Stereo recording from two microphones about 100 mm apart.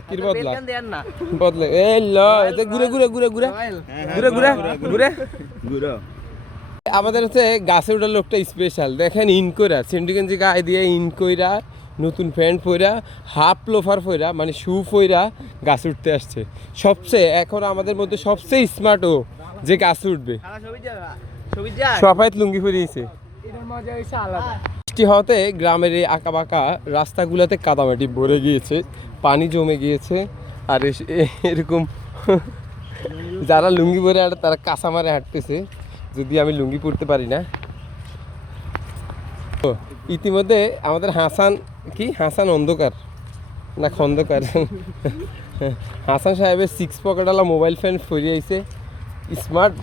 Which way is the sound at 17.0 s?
65° left (ahead or behind).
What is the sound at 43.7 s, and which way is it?
Speech, 65° left (ahead or behind).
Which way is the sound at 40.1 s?
45° left (ahead or behind).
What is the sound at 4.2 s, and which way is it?
Speech, 30° left (ahead or behind).